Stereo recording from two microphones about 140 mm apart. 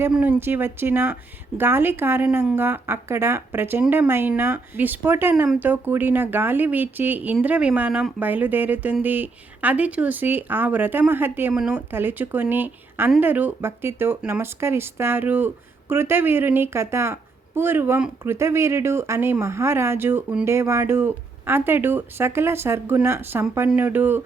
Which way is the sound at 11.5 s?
5° right (ahead or behind).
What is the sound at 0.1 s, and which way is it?
Speech, 10° right (ahead or behind).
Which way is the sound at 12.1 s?
15° right (ahead or behind).